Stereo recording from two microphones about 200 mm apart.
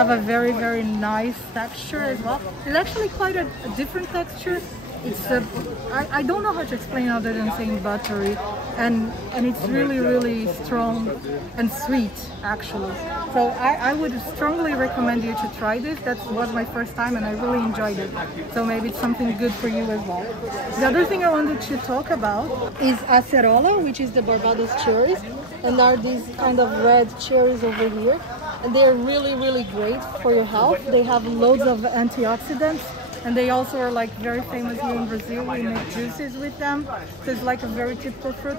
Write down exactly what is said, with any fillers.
Have a very very nice texture as well. It's actually quite a, a different texture. It's a, I, I don't know how to explain other than saying buttery, and and it's really really strong and sweet actually. So I, I would strongly recommend you to try this. That was my first time and I really enjoyed it. So maybe it's something good for you as well. The other thing I wanted to talk about is acerola, which is the Barbados cherries, and are these kind of red cherries over here. And they're really really great for your health. They have loads of antioxidants. And they also are like very famous here in Brazil. We make juices with them. So it's like a very typical fruit.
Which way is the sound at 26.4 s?
25° right (ahead or behind).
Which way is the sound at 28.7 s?
25° right (ahead or behind).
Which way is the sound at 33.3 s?
Centre (ahead or behind).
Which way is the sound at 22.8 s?
40° right (ahead or behind).